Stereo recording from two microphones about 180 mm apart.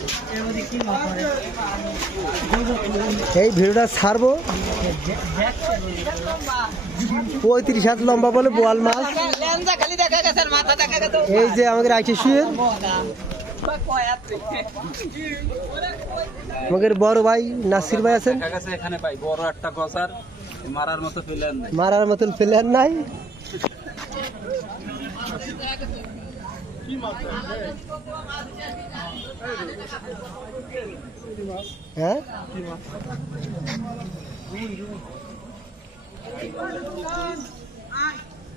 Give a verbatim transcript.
এই ভিডিওটা ছাড়বো পঁয়ত্রিশ হাত লম্বা বলে বোয়াল মাছ। এই যে আমাদের আইসে শুয়ে আমাদের বড় ভাই নাসির ভাই আছেন, মারার মতন প্লেয়ার নাই। হ্যাঁ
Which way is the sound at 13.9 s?
45° right (ahead or behind).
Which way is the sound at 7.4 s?
20° left (ahead or behind).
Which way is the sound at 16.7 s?
Centre (ahead or behind).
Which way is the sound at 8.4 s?
Centre (ahead or behind).